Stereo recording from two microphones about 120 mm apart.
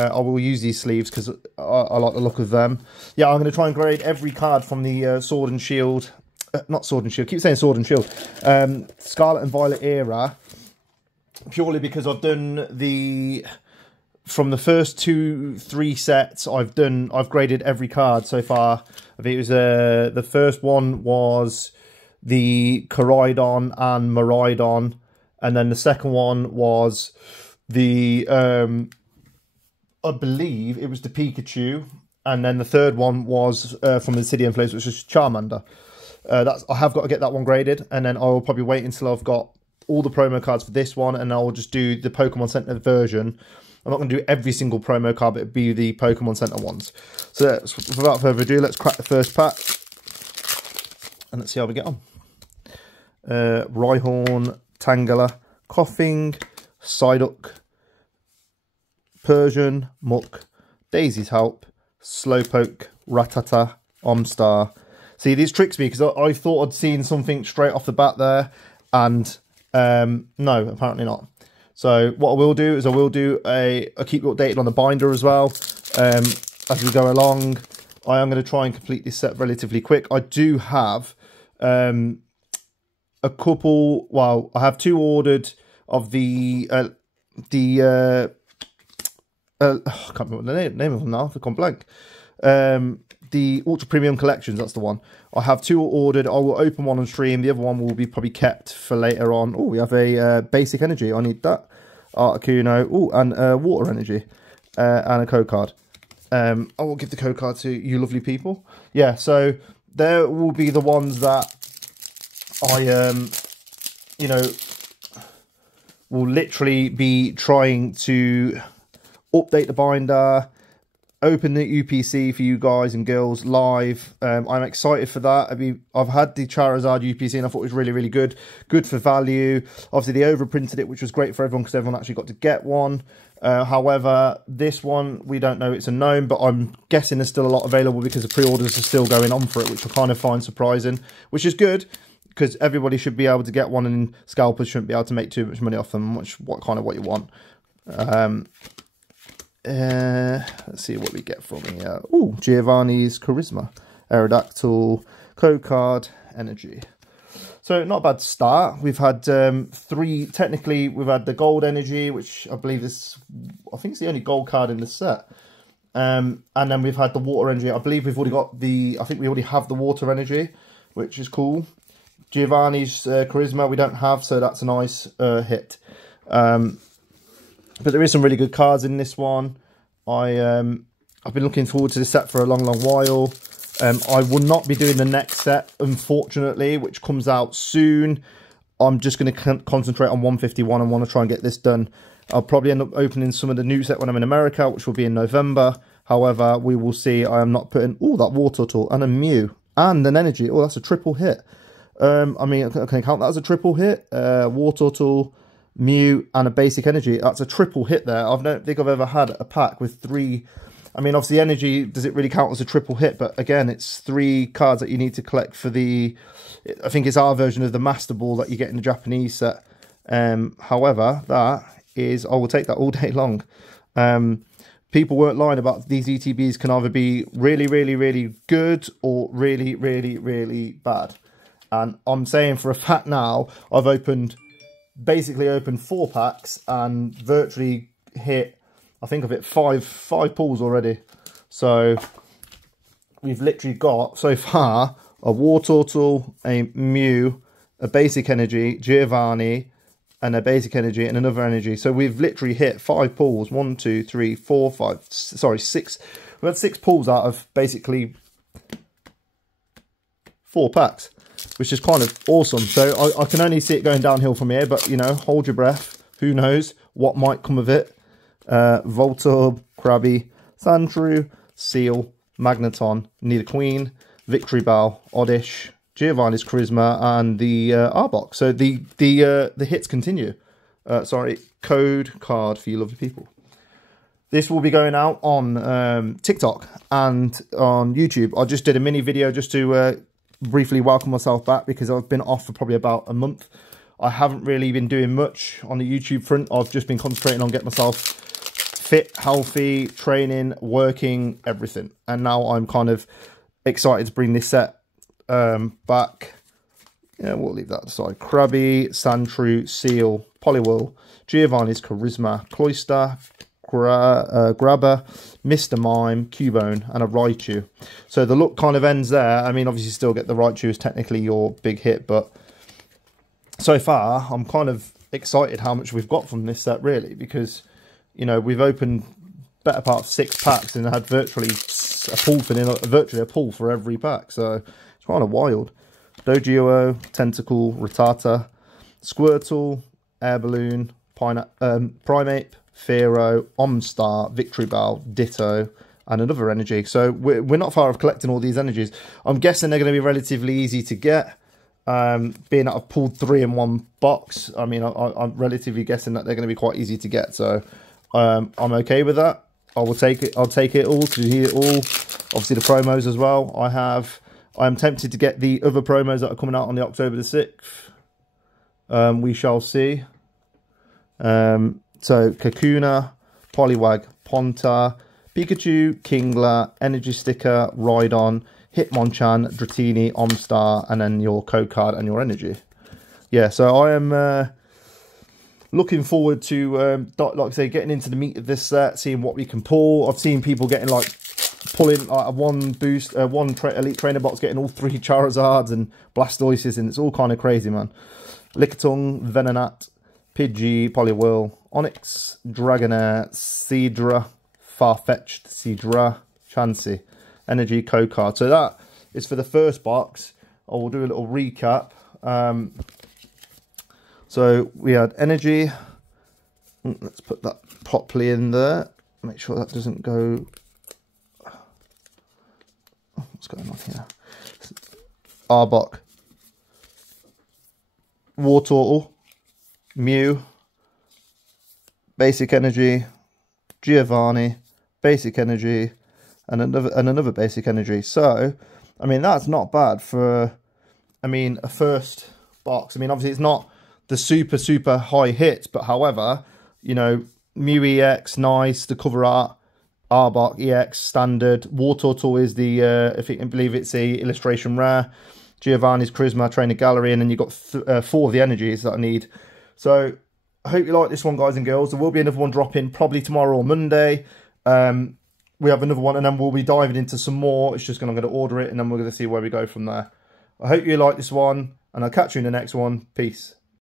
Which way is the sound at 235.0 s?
20° right (ahead or behind).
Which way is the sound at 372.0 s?
30° right (ahead or behind).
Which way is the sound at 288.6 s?
5° left (ahead or behind).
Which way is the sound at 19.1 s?
10° left (ahead or behind).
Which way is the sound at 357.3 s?
15° left (ahead or behind).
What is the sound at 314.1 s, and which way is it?
Speech, 25° right (ahead or behind).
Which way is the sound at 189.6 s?
20° right (ahead or behind).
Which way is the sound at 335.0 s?
20° right (ahead or behind).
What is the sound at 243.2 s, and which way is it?
Speech, 25° right (ahead or behind).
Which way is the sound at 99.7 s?
20° right (ahead or behind).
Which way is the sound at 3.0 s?
5° right (ahead or behind).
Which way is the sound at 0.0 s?
5° right (ahead or behind).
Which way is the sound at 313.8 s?
10° right (ahead or behind).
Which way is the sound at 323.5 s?
Centre (ahead or behind).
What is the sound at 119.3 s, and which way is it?
Speech, 15° left (ahead or behind).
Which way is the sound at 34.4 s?
25° left (ahead or behind).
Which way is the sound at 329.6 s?
20° left (ahead or behind).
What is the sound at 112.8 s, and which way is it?
Speech, 25° right (ahead or behind).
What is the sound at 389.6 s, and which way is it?
Speech, 20° left (ahead or behind).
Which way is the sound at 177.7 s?
20° left (ahead or behind).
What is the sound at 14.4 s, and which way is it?
Speech, 10° left (ahead or behind).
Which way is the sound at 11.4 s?
25° right (ahead or behind).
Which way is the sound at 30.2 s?
30° right (ahead or behind).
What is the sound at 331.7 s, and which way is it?
Crumpling, 20° left (ahead or behind).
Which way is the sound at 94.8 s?
5° right (ahead or behind).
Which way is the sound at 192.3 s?
10° right (ahead or behind).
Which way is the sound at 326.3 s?
10° right (ahead or behind).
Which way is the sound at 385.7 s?
10° left (ahead or behind).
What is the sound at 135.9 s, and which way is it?
Speech, centre (ahead or behind).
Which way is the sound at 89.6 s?
15° right (ahead or behind).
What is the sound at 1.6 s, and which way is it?
Speech, 10° left (ahead or behind).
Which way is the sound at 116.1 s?
15° right (ahead or behind).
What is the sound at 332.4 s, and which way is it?
Speech, 25° left (ahead or behind).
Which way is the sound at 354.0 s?
10° right (ahead or behind).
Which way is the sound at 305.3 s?
10° right (ahead or behind).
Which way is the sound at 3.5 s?
25° right (ahead or behind).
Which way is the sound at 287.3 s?
25° right (ahead or behind).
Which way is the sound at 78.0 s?
5° left (ahead or behind).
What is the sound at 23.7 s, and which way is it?
Speech, 15° left (ahead or behind).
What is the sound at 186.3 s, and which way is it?
Speech, 5° left (ahead or behind).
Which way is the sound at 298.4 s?
10° left (ahead or behind).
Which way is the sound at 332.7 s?
10° left (ahead or behind).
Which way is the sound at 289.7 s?
10° right (ahead or behind).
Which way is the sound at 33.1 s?
10° left (ahead or behind).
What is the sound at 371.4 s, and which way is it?
Speech, 10° right (ahead or behind).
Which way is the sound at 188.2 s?
10° right (ahead or behind).